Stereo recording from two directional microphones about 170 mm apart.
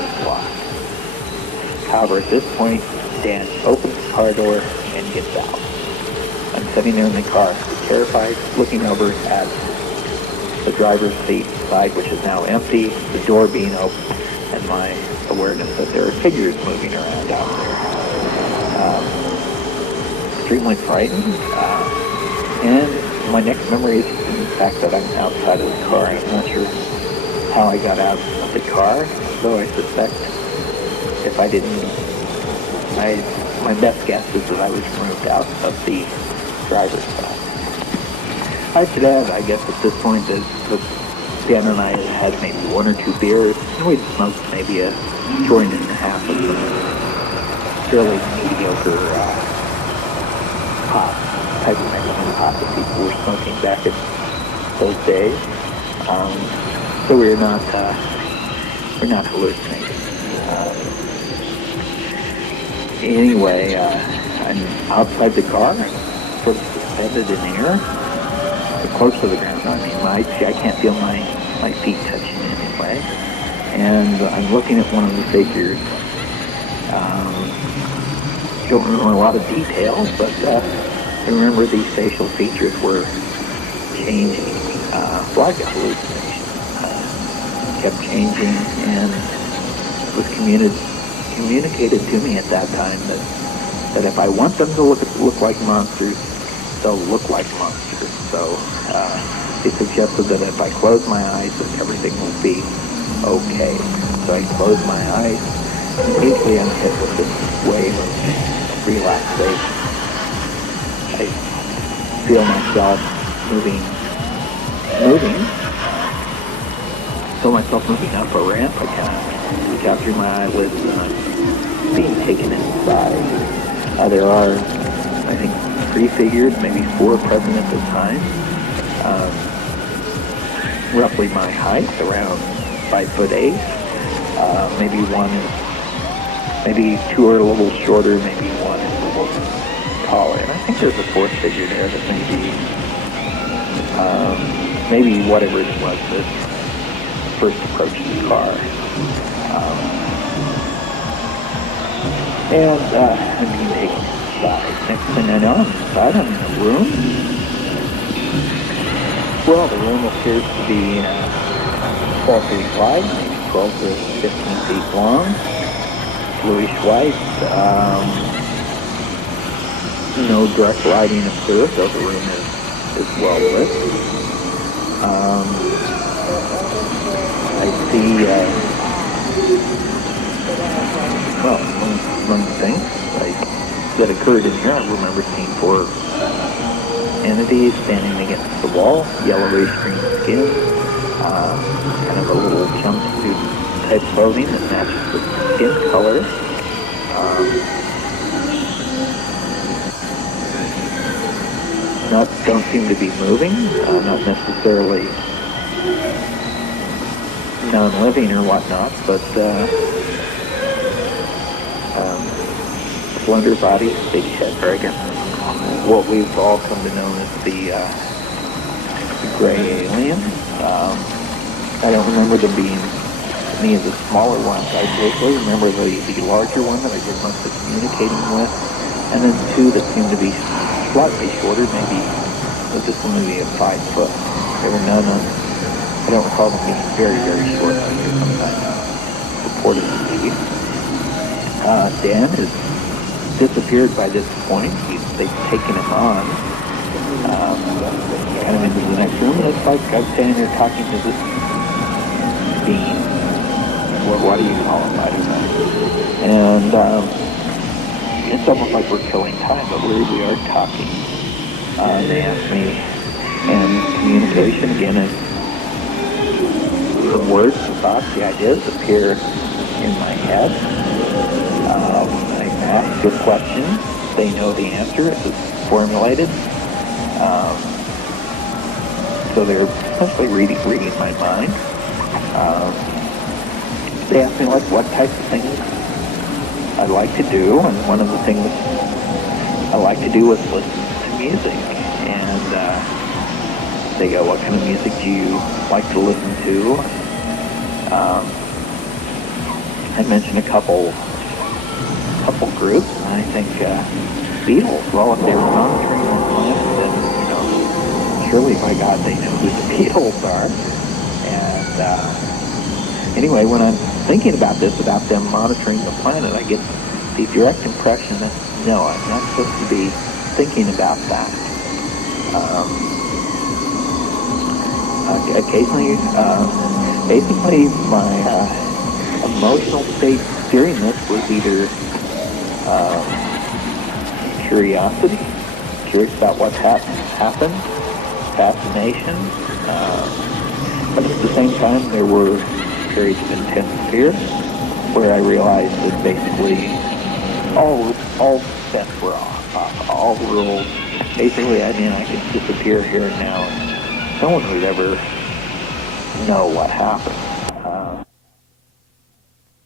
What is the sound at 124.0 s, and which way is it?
Speech, 40° left (ahead or behind).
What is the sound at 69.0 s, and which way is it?
Speech, 45° left (ahead or behind).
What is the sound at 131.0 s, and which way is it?
Speech, 40° left (ahead or behind).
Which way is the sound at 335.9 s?
35° left (ahead or behind).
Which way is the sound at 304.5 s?
45° left (ahead or behind).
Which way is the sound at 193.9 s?
45° left (ahead or behind).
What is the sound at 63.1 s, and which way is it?
Speech, 40° left (ahead or behind).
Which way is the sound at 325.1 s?
40° left (ahead or behind).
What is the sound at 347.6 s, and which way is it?
Speech, 40° left (ahead or behind).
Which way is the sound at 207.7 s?
45° left (ahead or behind).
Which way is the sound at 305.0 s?
35° left (ahead or behind).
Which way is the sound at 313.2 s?
40° left (ahead or behind).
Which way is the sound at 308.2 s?
40° left (ahead or behind).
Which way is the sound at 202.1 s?
40° left (ahead or behind).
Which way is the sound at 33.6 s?
40° left (ahead or behind).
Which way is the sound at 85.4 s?
45° left (ahead or behind).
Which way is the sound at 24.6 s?
45° left (ahead or behind).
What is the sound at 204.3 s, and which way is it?
Speech, 40° left (ahead or behind).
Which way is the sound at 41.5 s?
35° left (ahead or behind).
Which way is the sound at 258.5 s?
40° left (ahead or behind).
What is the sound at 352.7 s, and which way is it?
Speech, 40° left (ahead or behind).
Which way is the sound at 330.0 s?
40° left (ahead or behind).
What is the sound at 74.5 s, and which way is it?
Speech, 40° left (ahead or behind).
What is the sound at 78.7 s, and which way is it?
Speech, 35° left (ahead or behind).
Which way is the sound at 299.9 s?
40° left (ahead or behind).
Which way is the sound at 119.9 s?
40° left (ahead or behind).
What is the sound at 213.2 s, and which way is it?
Speech, 40° left (ahead or behind).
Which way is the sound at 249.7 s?
45° left (ahead or behind).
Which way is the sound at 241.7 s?
40° left (ahead or behind).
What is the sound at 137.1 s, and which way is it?
Speech, 40° left (ahead or behind).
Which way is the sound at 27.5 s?
40° left (ahead or behind).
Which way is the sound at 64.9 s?
40° left (ahead or behind).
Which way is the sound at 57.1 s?
40° left (ahead or behind).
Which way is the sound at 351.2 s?
45° left (ahead or behind).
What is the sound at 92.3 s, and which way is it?
Speech, 40° left (ahead or behind).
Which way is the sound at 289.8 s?
40° left (ahead or behind).